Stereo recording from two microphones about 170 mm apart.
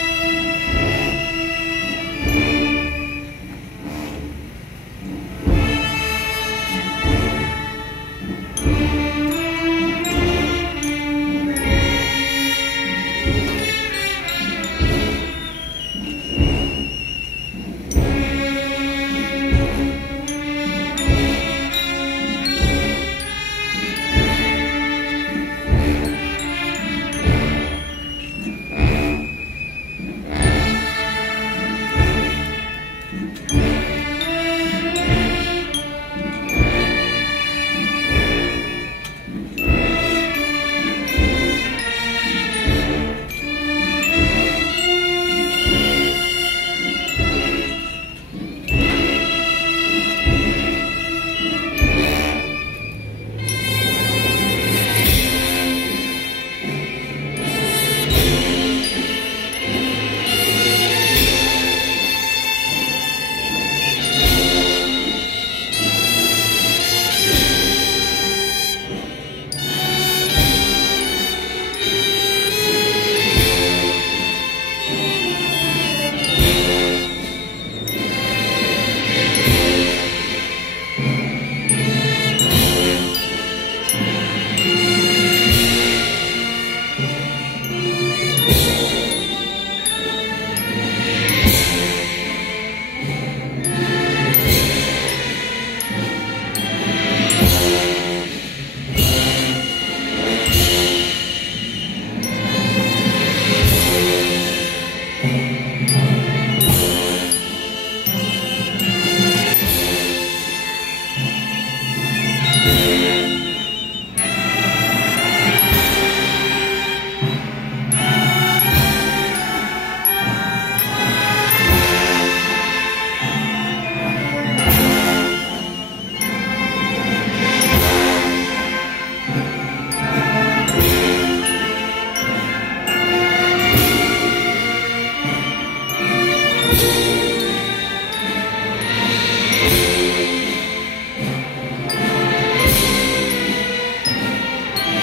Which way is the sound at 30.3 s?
90° right.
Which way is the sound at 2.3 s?
85° right.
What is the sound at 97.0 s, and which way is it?
Hum, 90° right.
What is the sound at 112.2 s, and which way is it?
Music, 80° right.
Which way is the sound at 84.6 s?
65° right (ahead or behind).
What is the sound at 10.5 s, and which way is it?
Music, 90° right.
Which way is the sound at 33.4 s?
90° right.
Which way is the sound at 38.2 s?
90° right.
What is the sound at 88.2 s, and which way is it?
Music, 80° right.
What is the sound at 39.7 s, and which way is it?
Music, 90° right.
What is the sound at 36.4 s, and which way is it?
Music, 80° right.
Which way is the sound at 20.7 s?
90° right.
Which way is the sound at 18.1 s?
90° right.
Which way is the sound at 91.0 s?
90° right.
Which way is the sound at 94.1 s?
70° right (ahead or behind).